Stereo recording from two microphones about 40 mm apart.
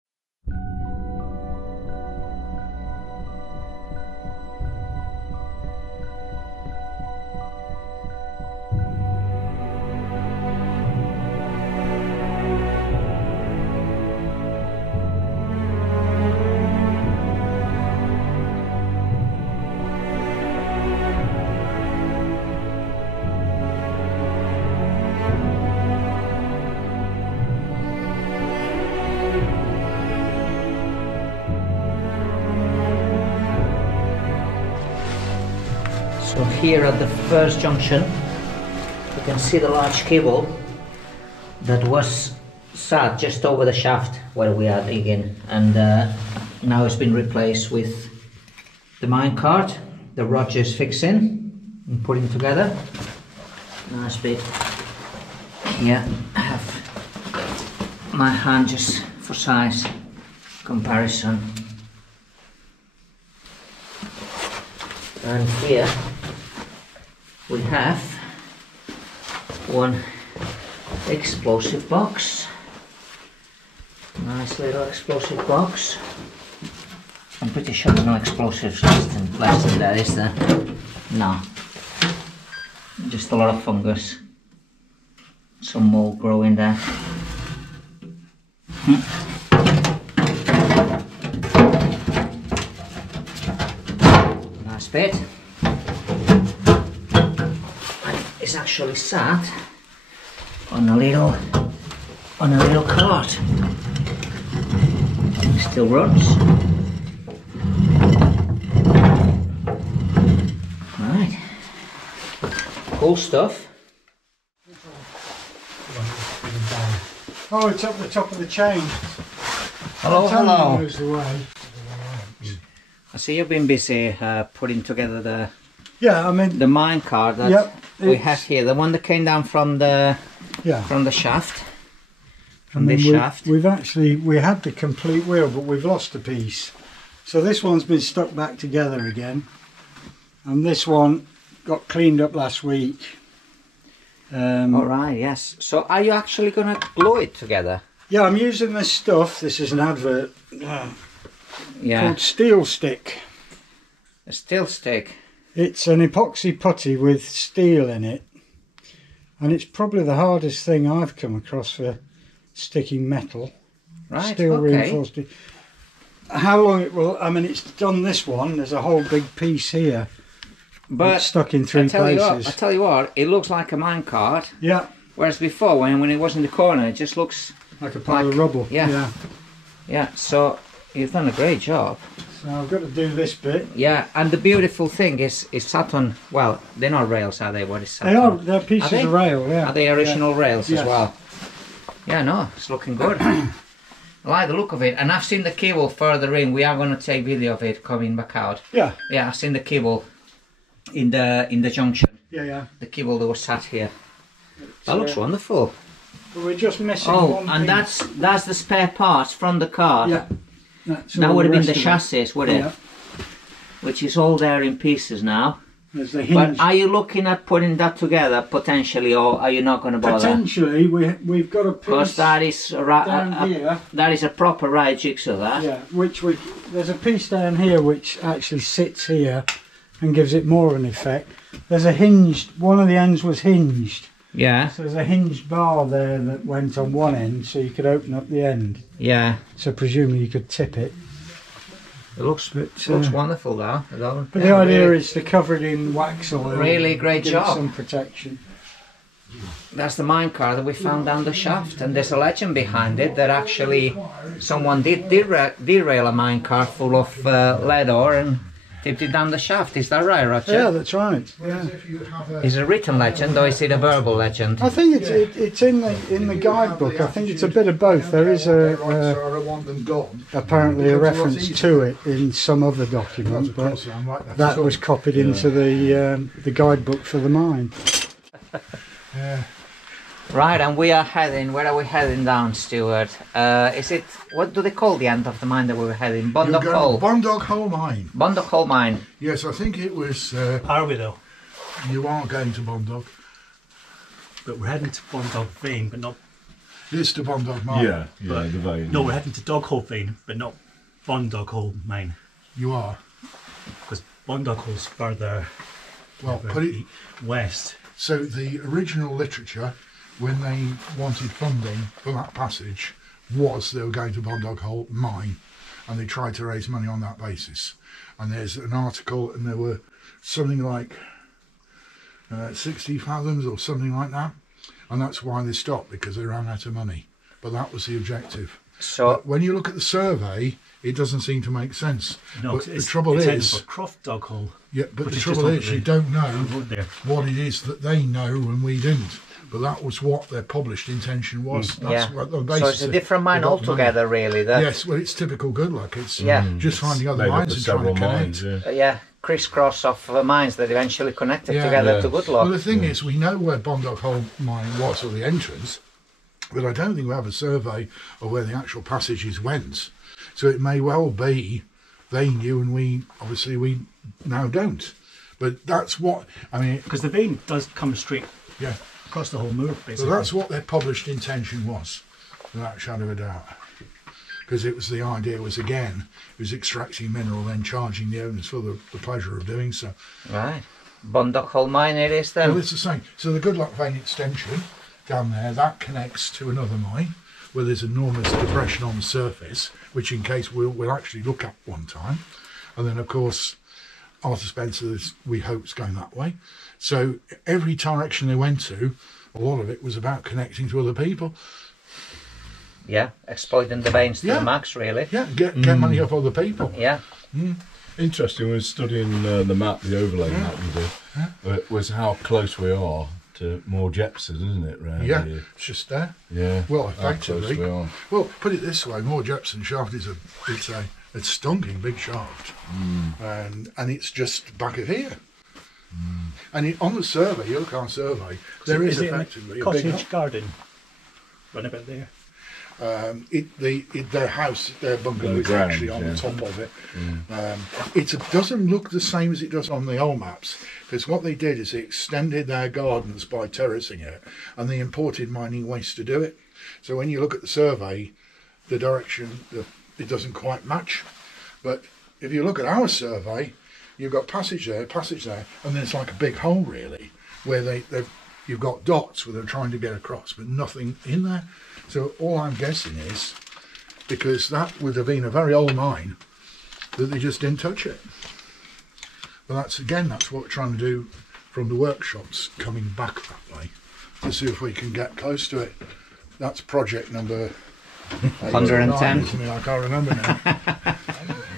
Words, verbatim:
So here at the first junction, you can see the large cable that was sat just over the shaft where we are digging, and uh, now it's been replaced with the minecart. The Roger's fixing and putting together. Nice bit. Here I have my hand just for size comparison. And here we have one explosive box. Nice little explosive box. I'm pretty sure there's no explosives left in there, is there? No. Just a lot of fungus. Some mold growing there. Hmm. Nice bit. It's actually sat on a little on a little cart. It still runs. Right. Cool stuff. Oh, it's up the top of the chain. Hello, hello. Moves away. I see you've been busy uh, putting together the yeah, I mean the mine cart that yep, we have here, the one that came down from the yeah from the shaft. From this we, shaft. We've actually we had the complete wheel, but we've lost a piece. So this one's been stuck back together again, and this one got cleaned up last week. Um, All right, yes. So are you actually going to glue it together? Yeah, I'm using this stuff. This is an advert. Uh, yeah. Called Steel Stick. A steel stick. It's an epoxy putty with steel in it, and it's probably the hardest thing I've come across for sticking metal. Right. Steel okay. reinforced. How long it will? I mean, it's done this one. There's a whole big piece here. But it's stuck in three I tell places. You what, I tell you what, it looks like a minecart. Yeah. Whereas before, when when it was in the corner, it just looks like a pile like, of rubble. Yeah. yeah. Yeah. So you've done a great job. So I've got to do this bit. Yeah. And the beautiful thing is, is sat on. Well, they're not rails, are they? What is sat They on? are. They're pieces are of rail. Yeah. Are they original yeah. rails yes. as well? Yeah. No, it's looking good. I like the look of it, and I've seen the cable further in. We are going to take video of it coming back out. Yeah. Yeah. I've seen the cable. In the in the junction, yeah, yeah. The cable that was sat here. It's, that looks uh, wonderful. But we're just missing. Oh, one and thing. that's that's the spare parts from the car. Yeah, that's that would have been the chassis, would it? Yeah. Which is all there in pieces now. There's the hinge. But are you looking at putting that together potentially, or are you not going to bother? Potentially, we we've got a piece. Because that is a, down a, here. A, that is a proper right jigsaw. That. Yeah, which we there's a piece down here which actually sits here. And gives it more of an effect. There's a hinged, one of the ends was hinged. Yeah. So there's a hinged bar there that went on one end, so you could open up the end. Yeah. So presumably you could tip it. It looks but, it looks uh, wonderful though. But yeah, the idea really, is to cover it in wax oil. Really great job. Some protection. That's the minecart that we found down the shaft, and there's a legend behind it that actually someone did derail, derail a minecart full of uh, lead ore and tipped it down the shaft. Is that right, Roger? Yeah, that's right. Yeah. Is it a written legend or is it a verbal legend? I think it's it, it's in the in the guidebook. I think it's a bit of both. There is a, a apparently a reference to it in some other document, but that was copied into the um, the guidebook for the mine. Yeah. Right, and we are heading. Where are we heading down, Stuart? Uh, is it, what do they call the end of the mine that we were heading? Bondog Hole. Bondog Hole Mine. Bondog Hole Mine. Yes, I think it was. Uh, are we though? You are going to Bondog, but we're heading to Bondog Vein, but not. It's to Bondog Mine. Yeah, yeah, but, the vein. No, we're heading to Dog Hole Vein, but not Bondog Hole Mine. You are, because Bondog Hole's further. Well, put it west. So the original literature, when they wanted funding for that passage, was they were going to Bondog Hole Mine, and they tried to raise money on that basis. And there's an article, and there were something like uh, sixty fathoms or something like that, and that's why they stopped, because they ran out of money. But that was the objective. So but when you look at the survey, it doesn't seem to make sense. No, but the trouble is, for Croft Dog Hole. Yeah, but the trouble is, you don't know what it is that they know and we didn't. But that was what their published intention was. Mm. That's yeah. what the basis. So it's a different mine altogether, really. That... Yes, well, it's typical good luck. It's yeah. just finding other mines and trying to connect. Mines, yeah. Uh, yeah, crisscross of uh, mines that eventually connected yeah. together yeah. to good luck. Well, the thing yeah. is, we know where Bondog Hole Mine was, or the entrance, but I don't think we have a survey of where the actual passages went. So it may well be they knew and we, obviously, we now don't. But that's what, I mean... Because the vein does come straight yeah. across the whole moor, basically. So that's what their published intention was, without a shadow of a doubt. Because it was, the idea was, again, it was extracting mineral, then charging the owners for the, the pleasure of doing so. Right. Bondog Hole Mine it is then? Well, it's the same. So the Good Luck Vein extension down there, that connects to another mine, where there's enormous depression on the surface, which in case we'll, we'll actually look at one time. And then, of course, Arthur Spencer, we hope, is going that way. So every direction they went to, a lot of it was about connecting to other people. Yeah, exploiting the veins to yeah. the max, really. Yeah, get, get mm. money off other people. Yeah. Mm. Interesting, when studying uh, the map, the overlay yeah. map we did, yeah. was how close we are to Moor Jepson, isn't it, round yeah, here? It's just there. Yeah. Well, effectively. We are. Well, put it this way: Moor Jepson shaft is a it's a a stonking big shaft, mm. and and it's just back of here. Mm. And it, on the survey, you look on survey, there is, is effectively a big cottage garden. Run about there. Um, it the it, their house, their bungalow the is ground, actually on yeah. the top of it. Mm. Um, it doesn't look the same as it does on the old maps, because what they did is they extended their gardens by terracing it, and they imported mining waste to do it. So when you look at the survey, the direction the, it doesn't quite match. But if you look at our survey, you've got passage there, passage there, and then it's like a big hole really, where they they've you've got dots where they're trying to get across, but nothing in there. So all I'm guessing is, because that would have been a very old mine, that they just didn't touch it. But that's, again, that's what we're trying to do from the workshops, coming back that way, to see if we can get close to it. That's project number one hundred and ten. I can't remember now.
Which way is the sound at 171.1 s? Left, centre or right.
Centre.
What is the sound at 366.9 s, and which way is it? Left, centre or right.
Speech, right.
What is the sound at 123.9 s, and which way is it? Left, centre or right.
Speech, right.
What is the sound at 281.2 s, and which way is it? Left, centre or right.
Speech, right.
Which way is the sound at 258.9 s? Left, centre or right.
Left.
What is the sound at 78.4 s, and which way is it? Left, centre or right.
Speech, right.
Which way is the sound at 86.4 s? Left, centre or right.
Right.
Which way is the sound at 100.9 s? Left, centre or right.
Right.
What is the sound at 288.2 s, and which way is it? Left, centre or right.
Speech, right.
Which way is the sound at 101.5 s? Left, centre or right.
Right.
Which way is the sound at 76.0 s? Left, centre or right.
Centre.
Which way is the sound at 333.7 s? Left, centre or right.
Right.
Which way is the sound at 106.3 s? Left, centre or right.
Centre.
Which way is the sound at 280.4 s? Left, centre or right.
Right.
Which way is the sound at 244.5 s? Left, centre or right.
Right.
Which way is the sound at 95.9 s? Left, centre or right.
Centre.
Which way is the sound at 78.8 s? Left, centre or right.
Centre.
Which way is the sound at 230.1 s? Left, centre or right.
Right.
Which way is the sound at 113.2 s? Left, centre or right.
Right.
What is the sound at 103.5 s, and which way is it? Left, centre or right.
Mechanisms, centre.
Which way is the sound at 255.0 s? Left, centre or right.
Right.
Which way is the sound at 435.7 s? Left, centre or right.
Centre.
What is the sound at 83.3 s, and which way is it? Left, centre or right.
Speech, centre.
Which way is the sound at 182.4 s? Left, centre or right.
Centre.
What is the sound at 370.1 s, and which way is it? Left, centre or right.
Speech, centre.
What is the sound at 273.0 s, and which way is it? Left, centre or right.
Speech, centre.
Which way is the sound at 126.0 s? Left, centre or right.
Centre.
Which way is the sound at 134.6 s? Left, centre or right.
Centre.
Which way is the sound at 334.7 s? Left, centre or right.
Centre.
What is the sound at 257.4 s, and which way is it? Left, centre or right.
Speech, right.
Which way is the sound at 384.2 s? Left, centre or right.
Centre.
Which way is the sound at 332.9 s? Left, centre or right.
Centre.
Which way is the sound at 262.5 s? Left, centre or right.
Left.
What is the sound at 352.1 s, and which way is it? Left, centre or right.
Speech, centre.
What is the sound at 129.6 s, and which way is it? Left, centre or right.
Speech, right.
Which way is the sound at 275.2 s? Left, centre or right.
Right.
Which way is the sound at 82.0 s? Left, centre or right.
Right.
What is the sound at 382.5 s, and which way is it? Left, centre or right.
Speech, centre.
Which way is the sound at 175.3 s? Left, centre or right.
Right.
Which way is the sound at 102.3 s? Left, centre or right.
Centre.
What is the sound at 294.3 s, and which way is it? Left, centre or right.
Speech, right.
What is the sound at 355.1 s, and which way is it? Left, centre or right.
Speech, centre.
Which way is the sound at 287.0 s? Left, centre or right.
Centre.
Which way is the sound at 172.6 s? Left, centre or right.
Right.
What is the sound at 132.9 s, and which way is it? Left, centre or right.
Speech, right.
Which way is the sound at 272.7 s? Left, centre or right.
Right.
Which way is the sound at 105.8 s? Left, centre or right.
Right.